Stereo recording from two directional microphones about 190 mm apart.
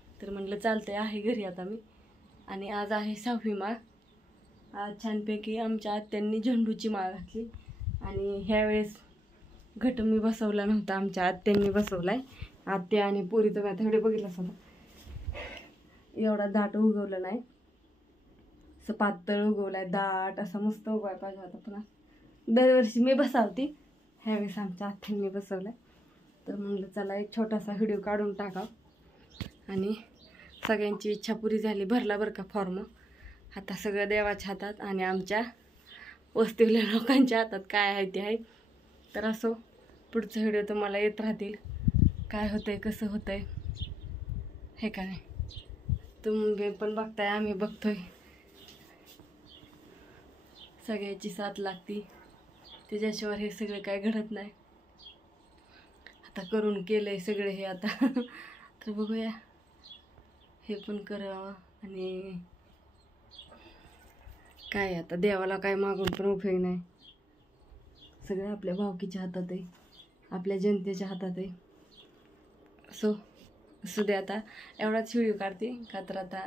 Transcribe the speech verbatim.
तर म्हणलं चालतंय, आहे घरी आता मी. आणि आज आहे सहावी माळ. आज छानपैकी आमच्या आत्यांनी झेंडूची माळ घातली. आणि ह्यावेळेस घट मी बसवला नव्हता, आमच्या आत्यांनी बसवलाय. आत्या आणि पोरीचं मी थोडे बघितलं असं एवढा दाट उगवला नाही, असं पातळ उगवलाय, दाट असा मस्त उगवाय पाहिजे होता. पण दरवर्षी मी बसावती, ह्यावेळेस आमच्या आत्यांनी बसवलाय. तर म्हणलं चला एक छोटासा व्हिडिओ काढून टाकाव. आणि सगळ्यांची इच्छा पुरी झाली, भरला बरं का फॉर्म. आता सगळं देवाच्या हातात आणि आमच्या वस्तीतल्या लोकांच्या हातात काय आहे ते आहे. तर असो, पुढचं व्हिडिओ तुम्हाला येत राहतील, काय होतंय कसं होतंय हे का नाही. तुम्ही पण बघताय, आम्ही बघतोय, सगळ्याची साथ लागती, त्याच्याशिवाय हे सगळं काय घडत नाही. आता करून केलंय सगळं हे आता. तर बघूया, हे पण करावं. आणि काय आता देवाला काय मागून पण उपयोग नाही, सगळं आपल्या भावकीच्या हातात आहे, आपल्या जनतेच्या हातात आहे. सो असू दे, आता एवढाच व्हिडिओ काढते का तर आता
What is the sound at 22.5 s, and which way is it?
Speech, 15° left (ahead or behind).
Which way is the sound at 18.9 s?
10° left (ahead or behind).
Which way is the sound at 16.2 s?
15° left (ahead or behind).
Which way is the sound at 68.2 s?
10° left (ahead or behind).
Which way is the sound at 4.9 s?
Centre (ahead or behind).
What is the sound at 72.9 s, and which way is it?
Speech, centre (ahead or behind).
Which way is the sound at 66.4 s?
5° left (ahead or behind).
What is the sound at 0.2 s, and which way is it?
A woman's voice, 5° right (ahead or behind).